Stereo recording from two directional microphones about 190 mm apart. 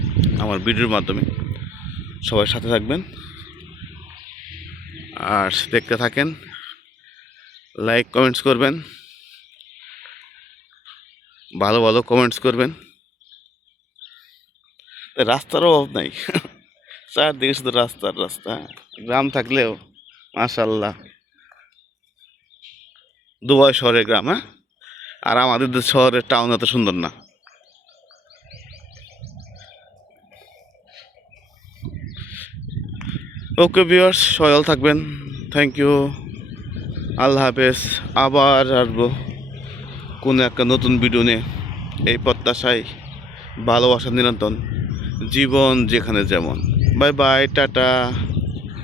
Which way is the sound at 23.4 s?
5° right (ahead or behind).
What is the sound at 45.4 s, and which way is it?
Speech, centre (ahead or behind).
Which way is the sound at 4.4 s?
50° right (ahead or behind).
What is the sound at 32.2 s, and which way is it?
Bird, 10° right (ahead or behind).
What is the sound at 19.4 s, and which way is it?
Speech, 15° right (ahead or behind).